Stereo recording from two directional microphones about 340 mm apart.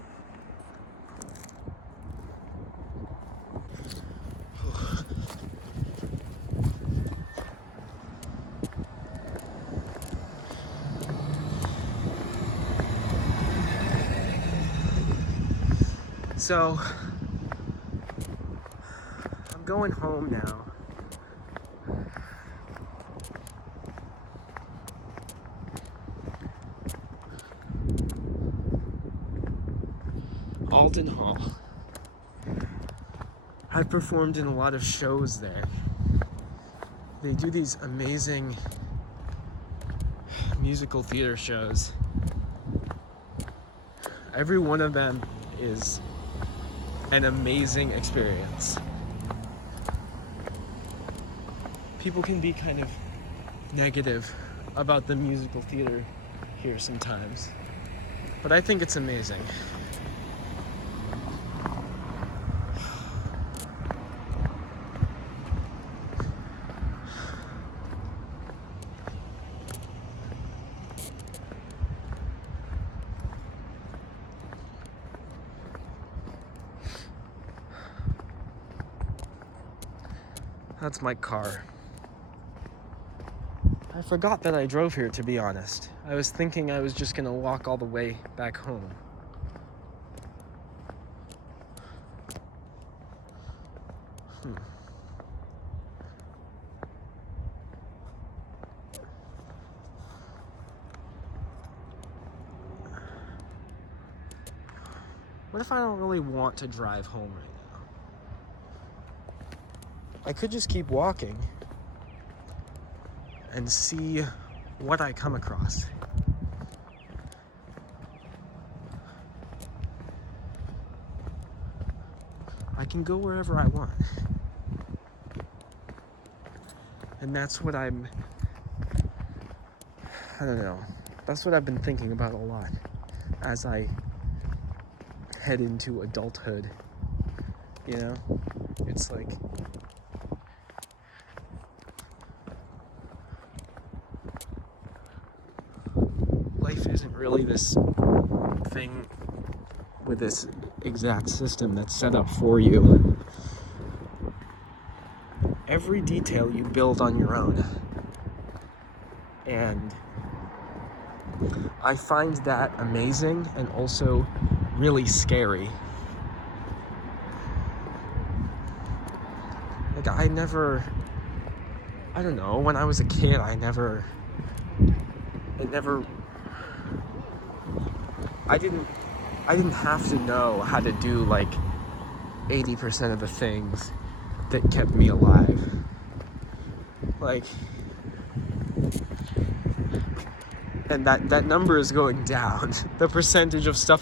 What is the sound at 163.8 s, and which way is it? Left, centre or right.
Speech, left.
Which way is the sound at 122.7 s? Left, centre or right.
Centre.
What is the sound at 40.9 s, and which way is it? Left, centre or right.
Speech, left.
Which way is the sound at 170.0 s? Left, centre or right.
Centre.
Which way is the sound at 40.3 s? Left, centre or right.
Left.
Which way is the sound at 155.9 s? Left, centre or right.
Centre.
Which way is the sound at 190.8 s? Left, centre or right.
Centre.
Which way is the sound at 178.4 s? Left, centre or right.
Centre.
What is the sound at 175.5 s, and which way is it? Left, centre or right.
Speech, centre.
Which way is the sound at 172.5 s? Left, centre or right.
Centre.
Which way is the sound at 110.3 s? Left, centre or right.
Centre.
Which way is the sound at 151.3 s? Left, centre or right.
Centre.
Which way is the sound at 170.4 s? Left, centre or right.
Centre.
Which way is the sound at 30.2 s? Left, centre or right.
Centre.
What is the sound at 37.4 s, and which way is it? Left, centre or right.
Speech, centre.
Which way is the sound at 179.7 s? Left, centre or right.
Centre.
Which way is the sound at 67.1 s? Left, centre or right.
Centre.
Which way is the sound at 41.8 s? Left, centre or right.
Centre.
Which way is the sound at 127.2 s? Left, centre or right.
Centre.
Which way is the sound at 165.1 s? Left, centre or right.
Centre.